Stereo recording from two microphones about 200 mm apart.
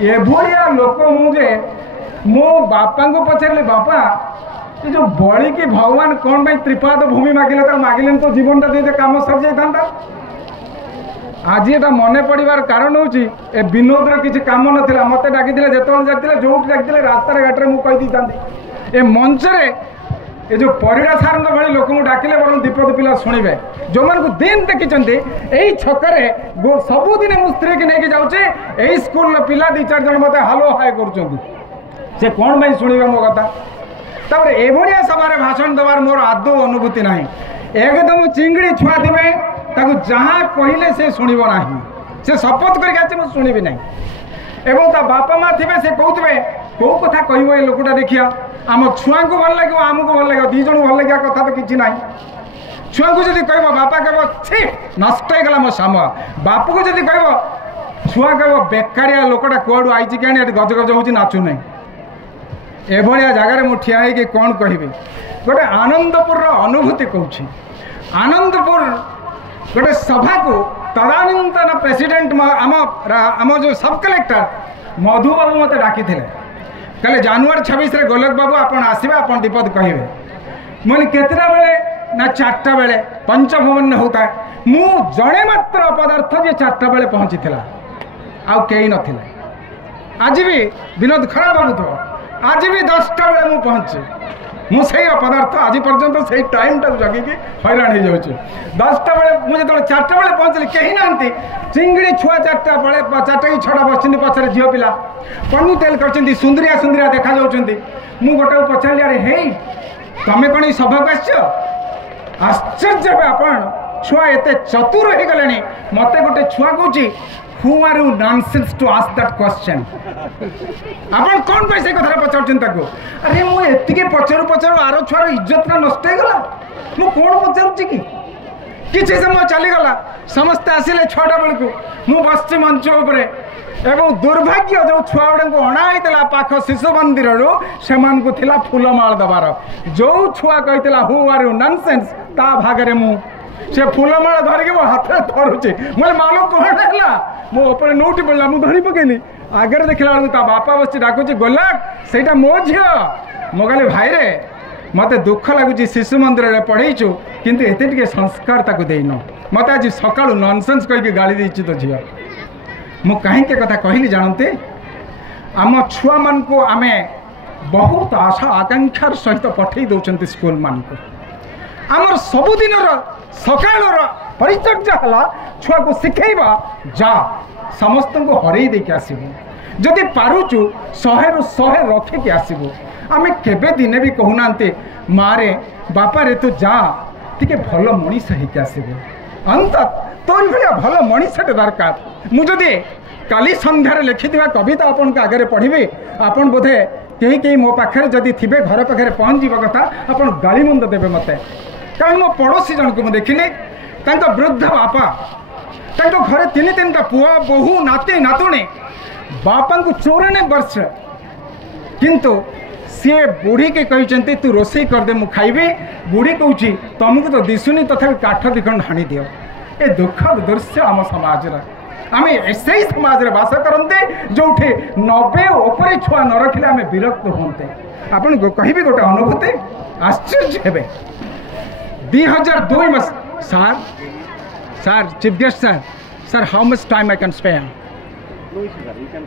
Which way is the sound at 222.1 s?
75° left (ahead or behind).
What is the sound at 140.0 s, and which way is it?
A woman's voice, 70° left (ahead or behind).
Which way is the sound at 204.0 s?
80° left.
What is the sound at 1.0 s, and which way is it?
A man's voice, 65° left (ahead or behind).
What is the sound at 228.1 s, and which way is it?
A woman's voice, 65° left (ahead or behind).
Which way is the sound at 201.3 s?
75° left (ahead or behind).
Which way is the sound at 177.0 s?
75° left (ahead or behind).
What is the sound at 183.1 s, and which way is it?
Speech, 70° left (ahead or behind).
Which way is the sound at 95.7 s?
70° left (ahead or behind).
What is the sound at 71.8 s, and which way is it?
A man's voice, 75° left (ahead or behind).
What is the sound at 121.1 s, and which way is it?
A woman's voice, 80° left.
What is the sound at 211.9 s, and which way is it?
A man's voice, 75° left (ahead or behind).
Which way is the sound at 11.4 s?
65° left (ahead or behind).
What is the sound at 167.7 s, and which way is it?
Speech, 75° left (ahead or behind).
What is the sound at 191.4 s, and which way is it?
Speech, 75° left (ahead or behind).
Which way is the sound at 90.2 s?
75° left (ahead or behind).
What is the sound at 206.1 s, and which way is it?
Speech, 75° left (ahead or behind).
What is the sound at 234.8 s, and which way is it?
A woman's voice, 75° left (ahead or behind).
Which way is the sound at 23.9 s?
70° left (ahead or behind).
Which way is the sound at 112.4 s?
75° left (ahead or behind).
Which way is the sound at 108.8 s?
75° left (ahead or behind).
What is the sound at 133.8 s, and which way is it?
A man's voice, 90° left.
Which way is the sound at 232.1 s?
75° left (ahead or behind).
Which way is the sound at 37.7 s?
70° left (ahead or behind).